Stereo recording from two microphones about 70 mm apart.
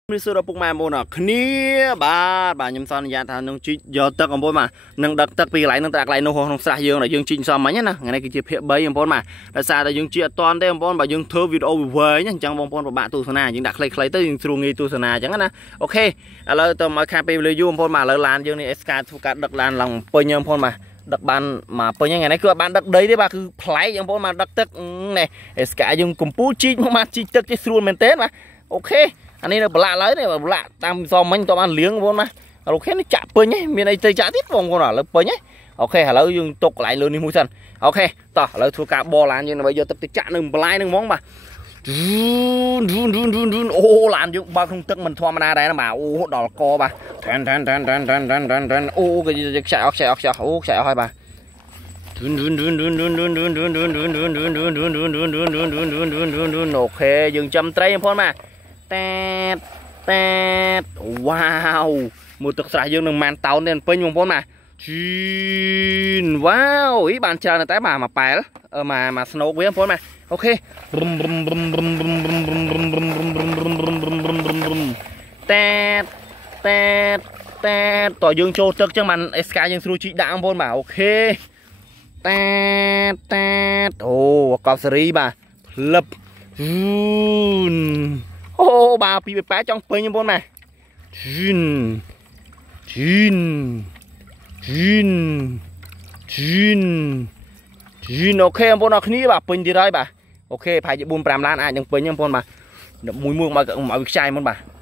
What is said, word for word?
มีส่วนเราปลูกมาโมน่ะขี้บ้าบ้านยมซอนยาทานน้องจียอดตะกบมาหนึ่งดักตะปีไหลหนึ่งตะไหลน้องน้องสายยังไหนยังจีนซอมมาเนี่ยนะงั้นไอ้กี่เพียบใบยังปนมาแต่ซาแต่ยังจีตอนได้ยังปนแบบยังเทอร์วิดีโอเว้ยยังจังบงปนแบบบ้าตัวสนายังดักใครๆตัวยังตรงงี้ตัวสนาจังนะโอเคแล้วต่อมาแค่ไปเลยยุ่งปนมาแล้วลานยังนี่เอสการ์ทุกการดักลานหลังเปิดยังปนมาดักบานมาเป็นยังไงนี่คือบ้านดักเดย์ได้ป่ะคือไพลยังพอมาดักตึกเนี่ยเอสกายังกุมปูจีมาจีตึกจีส่วนเหมือนเต้นมาโอเคอันนี้เราบลาเลยเนี่ยบลาตามซอมมันตัวมันเลี้ยงพอมาโอเคนี่จับเป็นยังมีในใจจับที่ฟงคนน่ะแล้วเป็นยังโอเคแล้วยังตกไหลเลยนี่มูสันโอเคต่อแล้วทุกการบอลลานยังไปโยตึกจับหนึ่งปลายหนึ่งมองมาดูดูดูดูโอ้ลานยังบางตึกมันทอมันอะไรนะมาโอ้ดอกกอมาแทนแทนแทนแทนแทนแทนแทนแทนโอ้ก็จะใส่ออกใส่ออกใส่โอ้ใส่ออกให้มาโอเคยังจำใจยังพอมาแต่แต่ว้าวมือตึกสายยังหนึ่งมันเตาเนี่ยเป็นยังพอมาจีนว้าวอีบานเชาในแต่มามาไปแล้วเออมามาสโนว์เว้ยพอมาโอเคแต่แต่แต่ต่อยังโชว์ตึกจังมันเอสกายังสู้จีด่างพอมาโอเคแต่แต่โอ้กอล์ฟสรีบ่าลับโอ้บ่าปีไปแปะจังเป็นยังบนไหมจินจินจินจินจินโอเคบนนักนี้บ่าเป็นดีได้บ่าโอเคพายจะบุญปรามล้านอ่ะยังเป็นยังบนบ่ามุ้ยมุ้ยมากับมาวิจัยมันบ่า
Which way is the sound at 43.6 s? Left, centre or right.
Right.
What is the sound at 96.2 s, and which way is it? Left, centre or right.
Speech, right.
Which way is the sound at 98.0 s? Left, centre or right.
Right.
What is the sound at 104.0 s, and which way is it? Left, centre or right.
Speech, right.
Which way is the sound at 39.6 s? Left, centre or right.
Right.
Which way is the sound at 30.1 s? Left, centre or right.
Right.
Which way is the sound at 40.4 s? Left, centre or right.
Right.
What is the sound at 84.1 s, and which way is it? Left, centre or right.
Speech, right.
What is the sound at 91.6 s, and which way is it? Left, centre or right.
Speech, right.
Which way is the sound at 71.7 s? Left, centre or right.
Right.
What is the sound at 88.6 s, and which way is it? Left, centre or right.
Speech, right.